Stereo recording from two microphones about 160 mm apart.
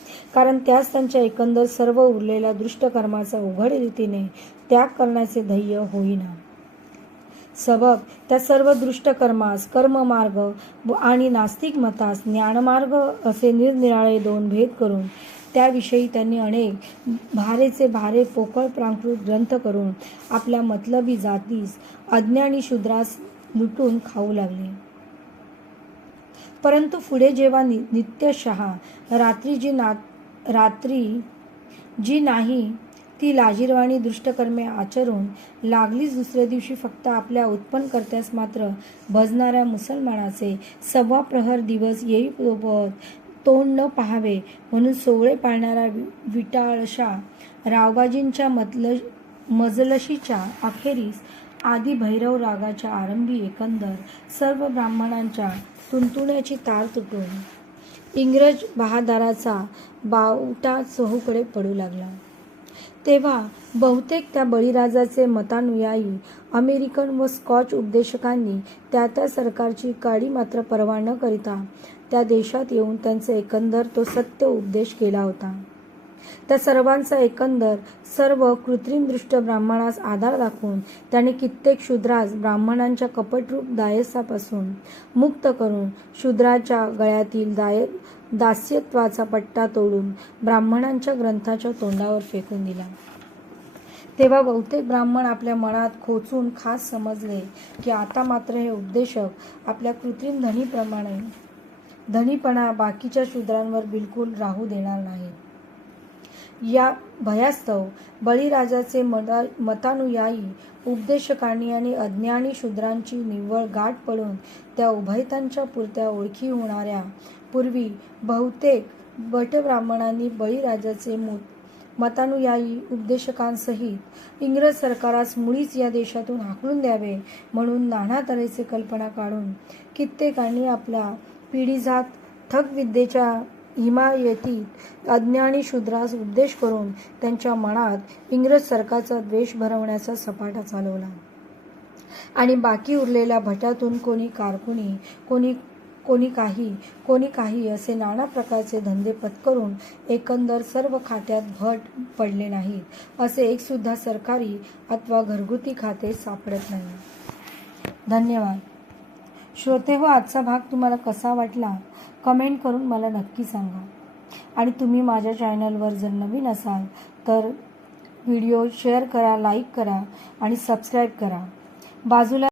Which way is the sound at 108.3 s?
25° right (ahead or behind).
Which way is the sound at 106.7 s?
25° right (ahead or behind).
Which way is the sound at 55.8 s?
50° right (ahead or behind).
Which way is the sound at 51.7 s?
40° right (ahead or behind).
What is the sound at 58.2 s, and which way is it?
A woman's voice, 40° right (ahead or behind).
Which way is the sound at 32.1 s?
60° right (ahead or behind).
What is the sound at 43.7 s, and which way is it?
A woman's voice, 55° right (ahead or behind).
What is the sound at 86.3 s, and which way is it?
A woman's voice, 20° right (ahead or behind).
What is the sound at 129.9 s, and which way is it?
A woman's voice, 25° right (ahead or behind).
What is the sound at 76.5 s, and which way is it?
A woman's voice, 20° right (ahead or behind).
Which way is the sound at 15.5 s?
55° right (ahead or behind).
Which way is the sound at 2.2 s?
55° right (ahead or behind).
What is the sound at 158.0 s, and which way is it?
Speech, 30° right (ahead or behind).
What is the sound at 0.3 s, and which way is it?
A woman's voice, 40° right (ahead or behind).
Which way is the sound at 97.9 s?
30° right (ahead or behind).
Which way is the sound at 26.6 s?
50° right (ahead or behind).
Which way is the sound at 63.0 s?
35° right (ahead or behind).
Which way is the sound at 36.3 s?
55° right (ahead or behind).